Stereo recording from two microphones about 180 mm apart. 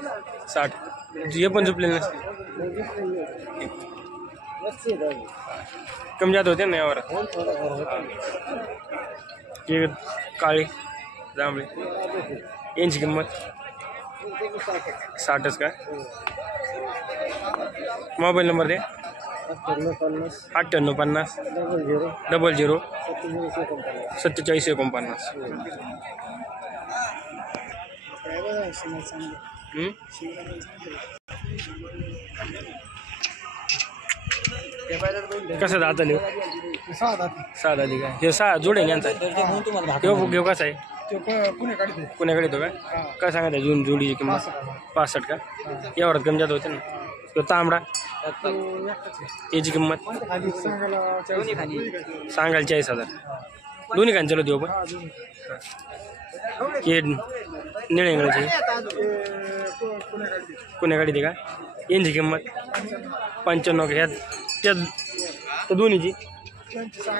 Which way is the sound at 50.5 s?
60° right (ahead or behind).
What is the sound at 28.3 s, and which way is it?
Music, 40° right (ahead or behind).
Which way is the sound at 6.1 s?
Centre (ahead or behind).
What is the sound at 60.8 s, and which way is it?
A man's voice, 5° right (ahead or behind).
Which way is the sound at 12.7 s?
10° right (ahead or behind).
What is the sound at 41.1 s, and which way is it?
Speech, 70° left (ahead or behind).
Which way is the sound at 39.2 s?
40° left (ahead or behind).